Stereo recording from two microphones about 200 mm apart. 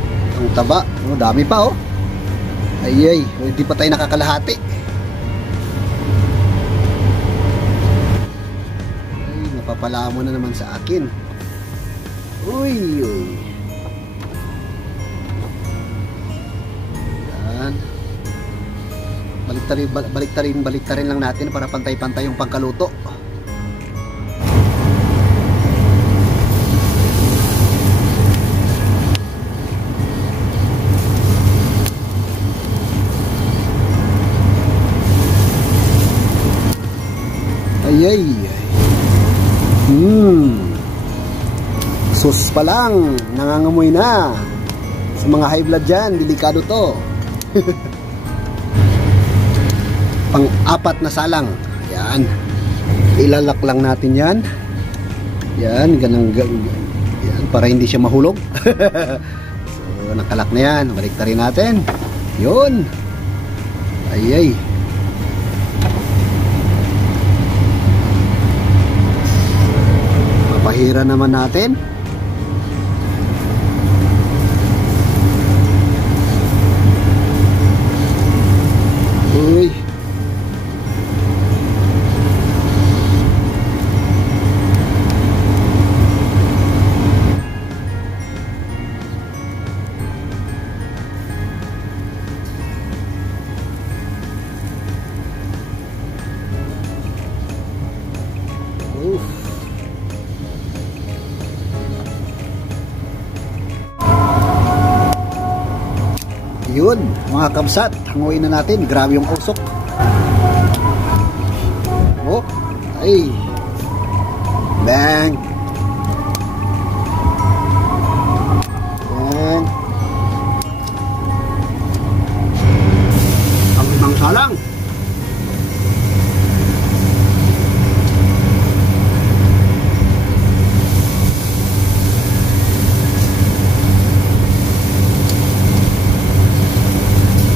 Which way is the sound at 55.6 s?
5° left (ahead or behind).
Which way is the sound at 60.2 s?
5° left (ahead or behind).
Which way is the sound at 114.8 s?
15° left (ahead or behind).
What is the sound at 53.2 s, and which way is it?
Speech, centre (ahead or behind).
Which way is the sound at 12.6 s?
10° right (ahead or behind).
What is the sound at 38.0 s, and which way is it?
Music, 30° left (ahead or behind).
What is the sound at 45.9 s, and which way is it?
Speech, 15° left (ahead or behind).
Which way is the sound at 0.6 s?
Centre (ahead or behind).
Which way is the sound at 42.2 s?
15° left (ahead or behind).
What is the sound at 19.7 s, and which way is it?
Speech, 5° left (ahead or behind).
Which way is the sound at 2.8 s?
5° right (ahead or behind).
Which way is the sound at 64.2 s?
5° left (ahead or behind).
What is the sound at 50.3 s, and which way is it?
Speech, centre (ahead or behind).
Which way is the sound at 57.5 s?
5° left (ahead or behind).